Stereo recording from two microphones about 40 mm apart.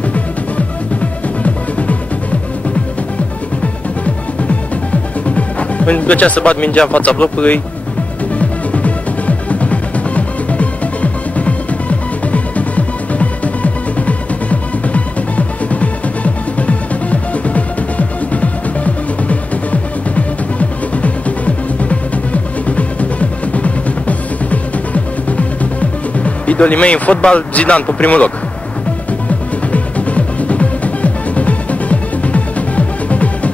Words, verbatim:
Îmi plăcea să bat mingea în fața blocului. Idolii mei în fotbal, Zidane pe primul loc.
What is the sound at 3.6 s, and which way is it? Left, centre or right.
Music, left.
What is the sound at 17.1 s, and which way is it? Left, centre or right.
Music, left.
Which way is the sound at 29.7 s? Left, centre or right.
Left.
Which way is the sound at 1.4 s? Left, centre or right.
Left.